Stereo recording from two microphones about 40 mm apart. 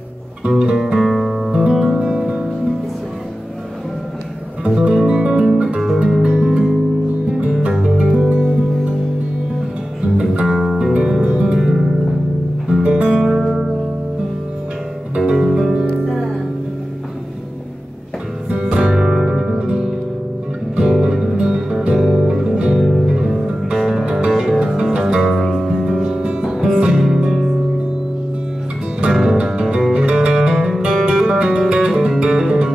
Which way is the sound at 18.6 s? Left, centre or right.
Centre.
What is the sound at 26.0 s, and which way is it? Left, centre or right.
Music, right.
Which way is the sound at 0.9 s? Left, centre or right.
Centre.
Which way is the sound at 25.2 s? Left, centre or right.
Centre.